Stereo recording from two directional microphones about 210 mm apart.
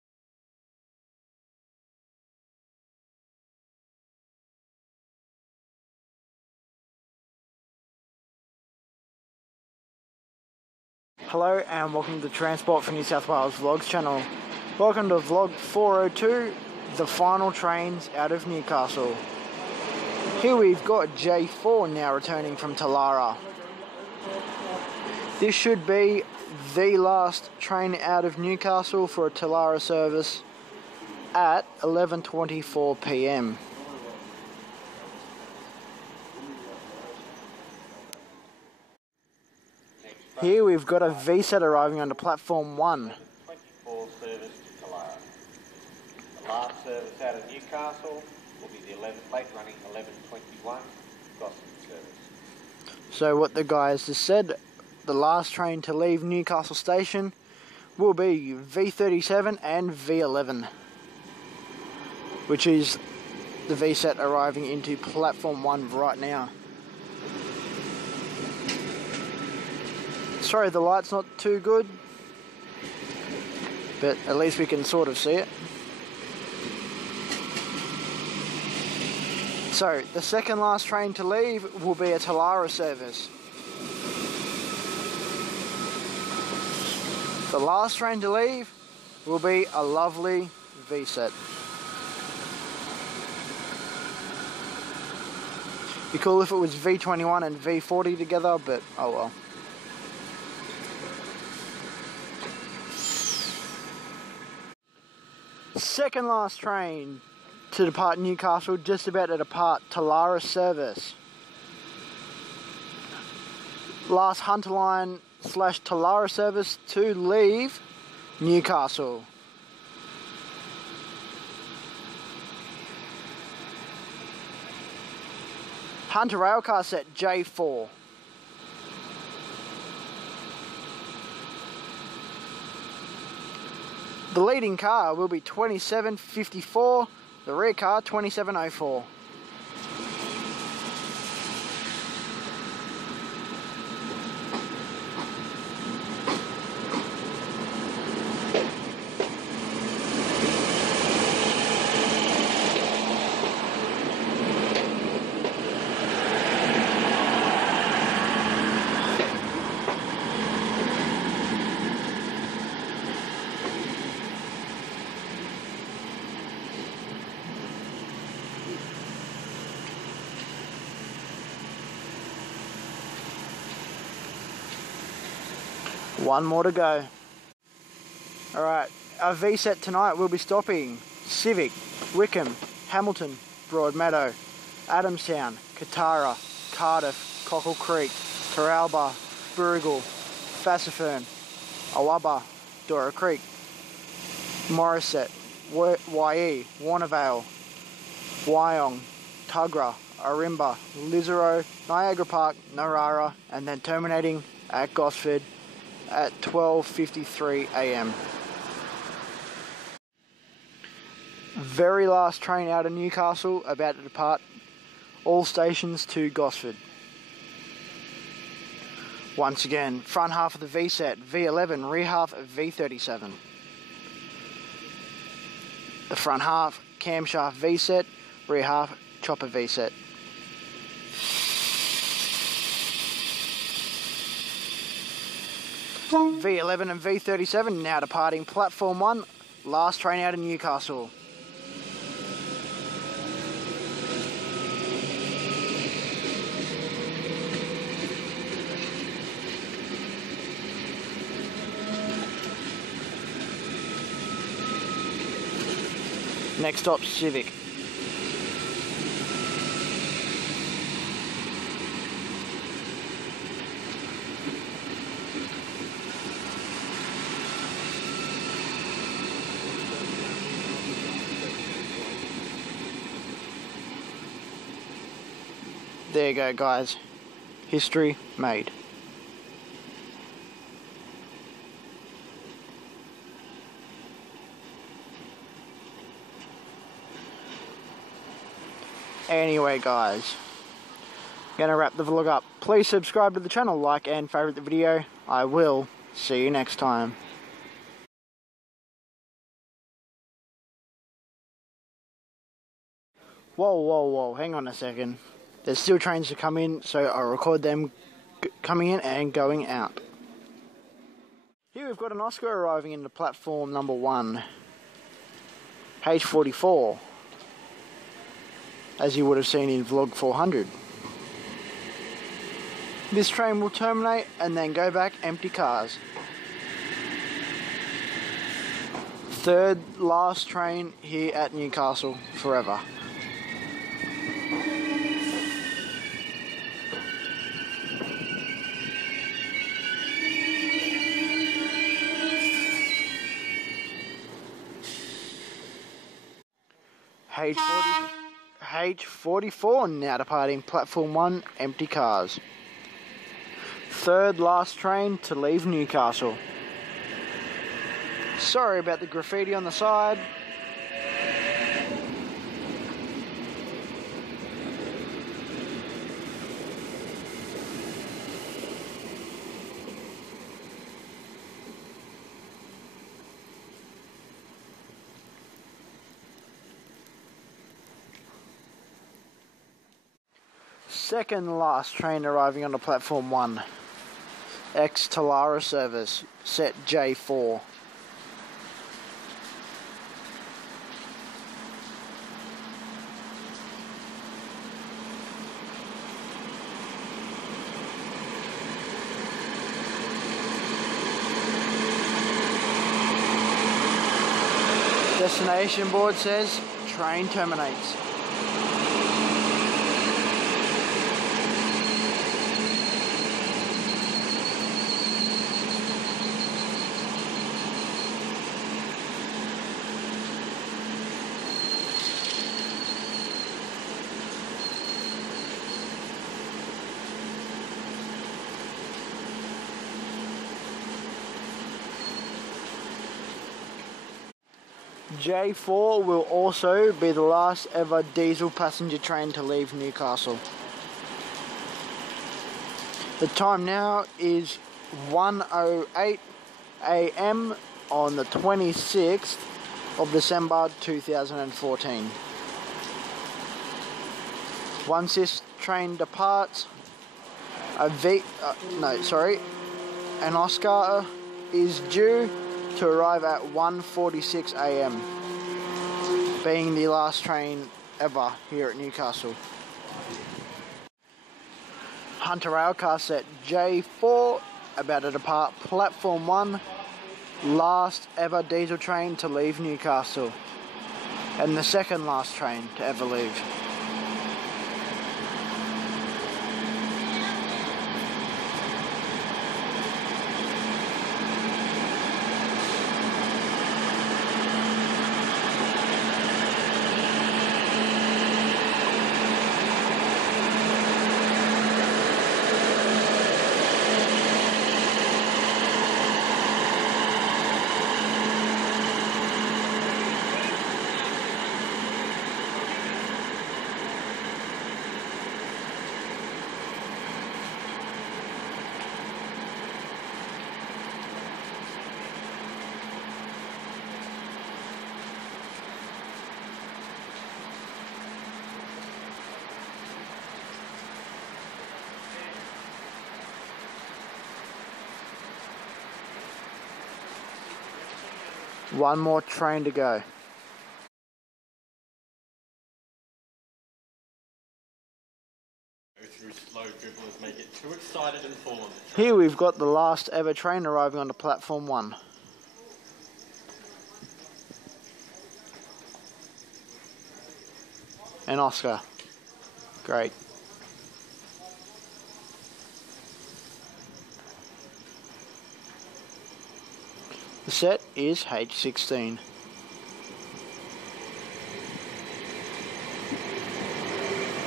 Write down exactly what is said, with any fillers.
Hello and welcome to the Transport for New South Wales Vlogs channel. Welcome to vlog four oh two, the final trains out of Newcastle. Here we've got J four now returning from Talara. This should be the last train out of Newcastle for a Talara service at eleven twenty-four p m Here we've got a V SAT arriving onto platform one. twenty-four service to Talara. The last service out of Newcastle will be the eleven, late running eleven twenty-one Gosford service. So what the guys just said, the last train to leave Newcastle station will be V thirty-seven and V eleven, which is the V SAT arriving into platform one right now. Sorry, the light's not too good, but at least we can sort of see it. So, the second last train to leave will be a Talara service. The last train to leave will be a lovely V SAT. Be cool if it was V twenty-one and V forty together, but oh well. Second last train to depart Newcastle, just about to depart Talara service. Last Hunter Line slash Talara service to leave Newcastle. Hunter Railcar set J four. The leading car will be twenty-seven fifty-four, the rear car twenty-seven oh four. One more to go. Alright, our V SAT tonight will be stopping Civic, Wickham, Hamilton, Broadmeadow, Adamstown, Katara, Cardiff, Cockle Creek, Taralba, Burrigal, Fassifern, Awaba, Dora Creek, Morisset, Wyee, Warnervale, Wyong, Tugra, Ourimbah, Lisarow, Niagara Park, Narara, and then terminating at Gosford at twelve fifty-three a m Very last train out of Newcastle, about to depart all stations to Gosford. Once again, front half of the V SAT V eleven, rear half V thirty-seven. The front half camshaft V SAT, rear half chopper V SAT. V eleven and V thirty-seven now departing platform one, last train out of Newcastle. Next stop, Civic. There you go, guys. History made. Anyway, guys, gonna wrap the vlog up. Please subscribe to the channel, like and favourite the video. I will see you next time. Whoa, whoa, whoa, hang on a second. There's still trains to come in, so I'll record them coming in and going out. Here we've got an Oscar arriving into platform number one, H forty-four, as you would have seen in vlog four hundred. This train will terminate and then go back empty cars. Third last train here at Newcastle forever. H forty, H forty-four now departing platform one, empty cars. Third last train to leave Newcastle. Sorry about the graffiti on the side. Second last train arriving on the platform one, ex-Talara service, set J four. Destination board says train terminates. J four will also be the last ever diesel passenger train to leave Newcastle. The time now is one oh eight A M on the twenty-sixth of December two thousand fourteen. Once this train departs, a V, uh, no, sorry, an Oscar is due to arrive at one forty-six A M, being the last train ever here at Newcastle. Hunter Railcar set J four about to depart platform one, last ever diesel train to leave Newcastle, and the second last train to ever leave. One more train to go. Through slow dribblers make it too excited and fall on the train. Here we've got the last ever train arriving on the platform one. And Oscar. Great. The set is H sixteen.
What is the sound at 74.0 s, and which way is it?
Speech, 5° right (ahead or behind).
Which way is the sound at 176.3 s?
5° left (ahead or behind).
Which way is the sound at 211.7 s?
Centre (ahead or behind).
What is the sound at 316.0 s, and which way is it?
Speech, centre (ahead or behind).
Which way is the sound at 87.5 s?
10° right (ahead or behind).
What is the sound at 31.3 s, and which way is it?
Speech, centre (ahead or behind).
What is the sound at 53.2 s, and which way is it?
Speech, 5° left (ahead or behind).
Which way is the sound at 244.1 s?
50° right (ahead or behind).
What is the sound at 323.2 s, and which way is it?
Speech, centre (ahead or behind).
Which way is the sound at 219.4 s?
5° right (ahead or behind).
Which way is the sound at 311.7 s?
Centre (ahead or behind).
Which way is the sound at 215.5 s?
5° right (ahead or behind).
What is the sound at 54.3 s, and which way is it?
Speech, centre (ahead or behind).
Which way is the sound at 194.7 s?
10° right (ahead or behind).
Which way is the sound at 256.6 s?
Centre (ahead or behind).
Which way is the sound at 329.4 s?
Centre (ahead or behind).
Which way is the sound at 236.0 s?
10° right (ahead or behind).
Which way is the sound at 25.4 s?
5° right (ahead or behind).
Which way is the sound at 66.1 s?
20° right (ahead or behind).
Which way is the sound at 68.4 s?
45° right (ahead or behind).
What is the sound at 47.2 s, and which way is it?
Speech, 5° left (ahead or behind).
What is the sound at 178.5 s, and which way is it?
Speech, centre (ahead or behind).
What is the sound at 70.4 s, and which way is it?
Speech, centre (ahead or behind).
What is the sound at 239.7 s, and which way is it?
Speech, 5° right (ahead or behind).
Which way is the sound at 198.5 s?
10° right (ahead or behind).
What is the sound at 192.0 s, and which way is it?
Speech, 5° right (ahead or behind).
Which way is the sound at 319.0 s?
Centre (ahead or behind).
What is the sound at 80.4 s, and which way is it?
Speech, 5° right (ahead or behind).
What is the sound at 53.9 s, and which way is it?
Speech, 25° left (ahead or behind).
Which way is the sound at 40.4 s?
10° left (ahead or behind).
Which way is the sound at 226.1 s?
5° right (ahead or behind).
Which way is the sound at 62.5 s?
Centre (ahead or behind).